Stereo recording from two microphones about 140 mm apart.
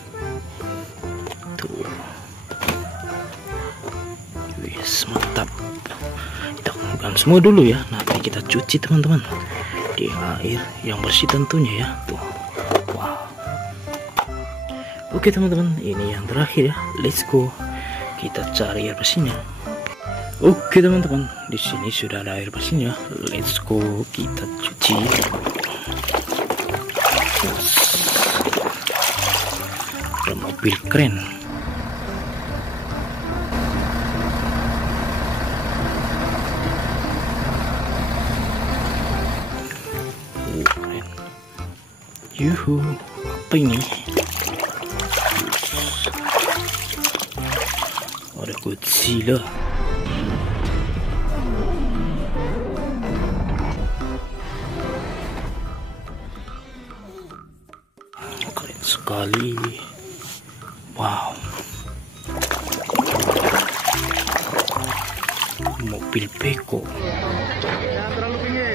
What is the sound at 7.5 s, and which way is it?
Speech, 5° left (ahead or behind).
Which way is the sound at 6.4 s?
10° left (ahead or behind).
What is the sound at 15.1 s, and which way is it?
Speech, 10° left (ahead or behind).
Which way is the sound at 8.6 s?
Centre (ahead or behind).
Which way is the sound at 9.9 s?
10° left (ahead or behind).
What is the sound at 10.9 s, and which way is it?
Speech, centre (ahead or behind).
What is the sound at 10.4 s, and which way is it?
Speech, 25° left (ahead or behind).